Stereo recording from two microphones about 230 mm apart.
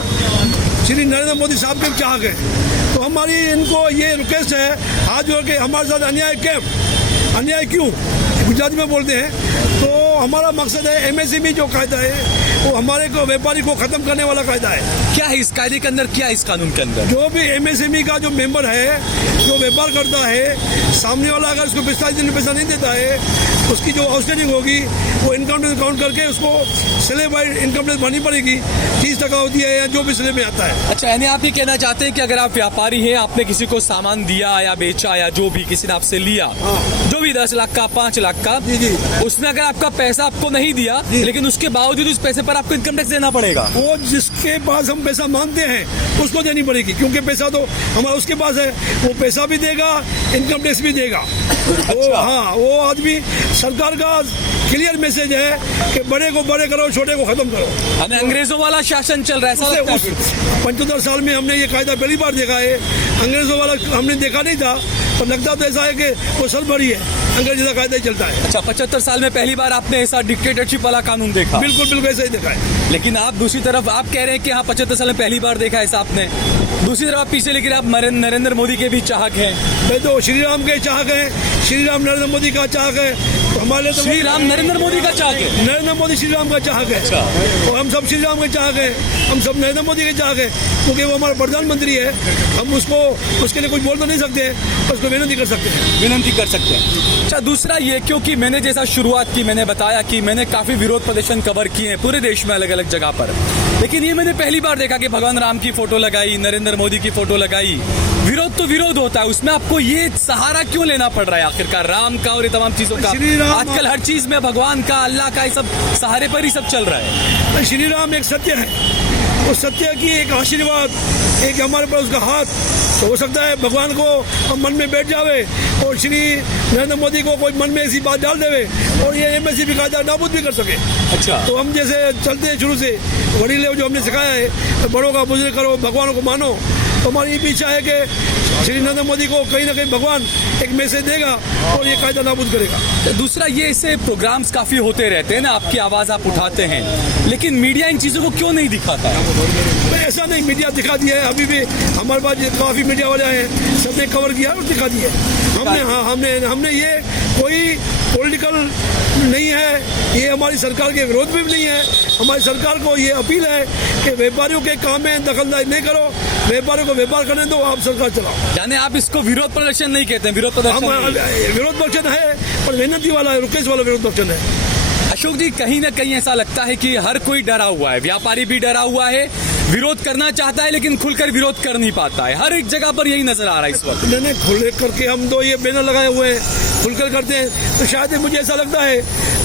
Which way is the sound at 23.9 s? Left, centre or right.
Left.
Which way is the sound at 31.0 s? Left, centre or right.
Centre.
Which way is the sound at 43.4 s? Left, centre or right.
Centre.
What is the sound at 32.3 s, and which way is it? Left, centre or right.
Speech, left.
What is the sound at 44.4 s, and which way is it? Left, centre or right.
Speech, left.